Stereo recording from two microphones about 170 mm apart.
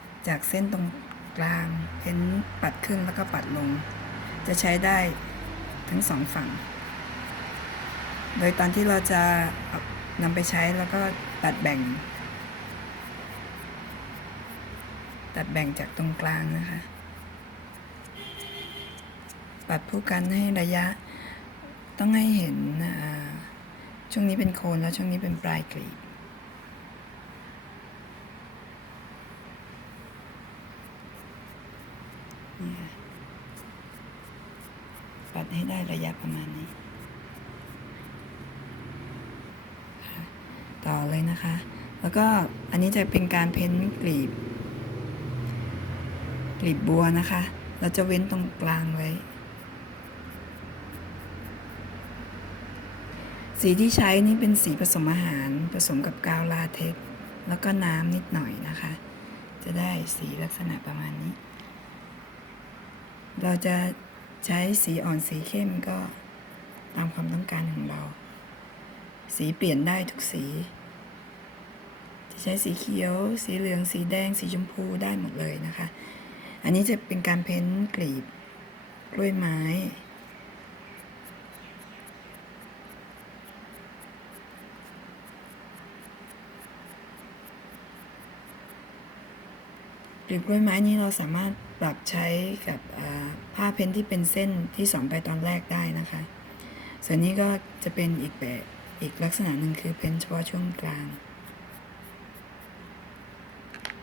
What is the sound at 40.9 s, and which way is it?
Speech, 50° left (ahead or behind).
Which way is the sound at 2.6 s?
70° left (ahead or behind).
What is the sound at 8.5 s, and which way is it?
Speech, 75° left (ahead or behind).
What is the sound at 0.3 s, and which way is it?
Speech, 80° left.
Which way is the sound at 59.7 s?
40° left (ahead or behind).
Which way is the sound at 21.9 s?
65° left (ahead or behind).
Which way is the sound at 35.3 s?
45° left (ahead or behind).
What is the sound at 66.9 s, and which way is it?
Speech, 45° left (ahead or behind).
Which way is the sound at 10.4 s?
80° left.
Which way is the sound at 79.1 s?
55° left (ahead or behind).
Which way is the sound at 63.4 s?
50° left (ahead or behind).